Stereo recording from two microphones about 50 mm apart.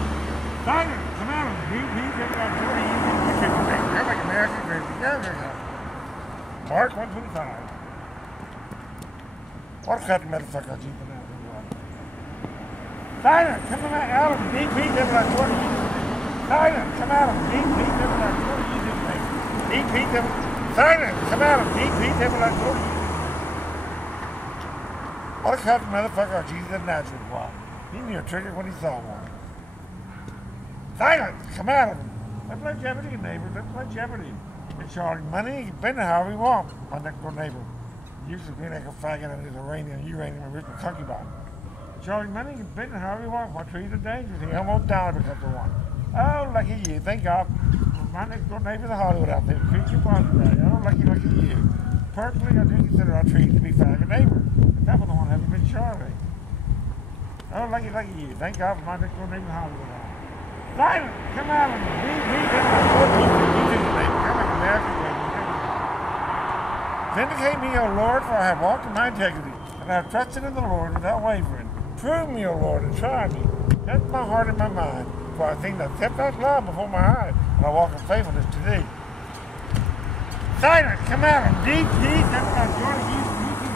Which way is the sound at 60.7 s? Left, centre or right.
Centre.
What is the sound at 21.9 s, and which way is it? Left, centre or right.
Vehicle, left.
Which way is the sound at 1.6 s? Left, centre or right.
Left.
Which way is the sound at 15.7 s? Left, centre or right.
Left.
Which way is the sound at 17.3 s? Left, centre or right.
Left.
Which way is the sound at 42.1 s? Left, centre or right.
Centre.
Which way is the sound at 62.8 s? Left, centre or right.
Left.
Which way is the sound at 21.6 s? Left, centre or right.
Left.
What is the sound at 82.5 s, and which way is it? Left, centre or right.
Vehicle, left.